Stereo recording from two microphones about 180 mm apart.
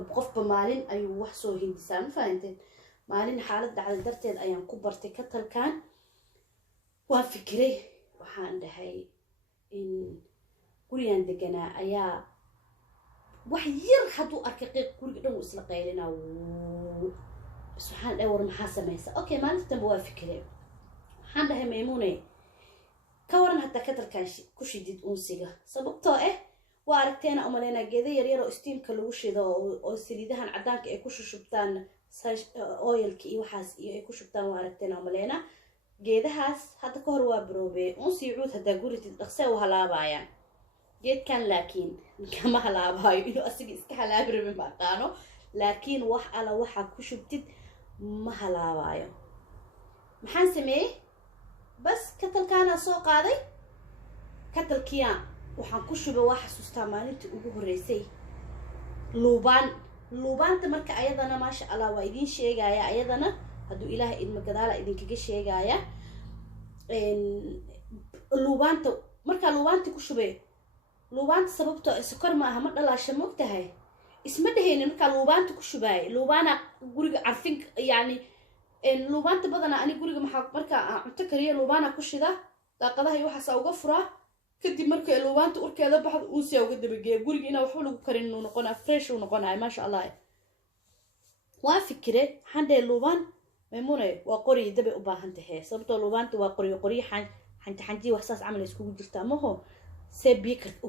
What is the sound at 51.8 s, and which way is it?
A woman's voice, 45° left (ahead or behind).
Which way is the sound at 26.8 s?
45° left (ahead or behind).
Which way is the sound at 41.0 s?
40° left (ahead or behind).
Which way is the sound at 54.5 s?
40° left (ahead or behind).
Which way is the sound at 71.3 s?
40° left (ahead or behind).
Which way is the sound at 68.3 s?
45° left (ahead or behind).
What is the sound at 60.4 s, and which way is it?
A woman's voice, 50° left (ahead or behind).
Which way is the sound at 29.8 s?
45° left (ahead or behind).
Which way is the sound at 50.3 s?
45° left (ahead or behind).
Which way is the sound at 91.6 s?
35° left (ahead or behind).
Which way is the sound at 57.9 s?
45° left (ahead or behind).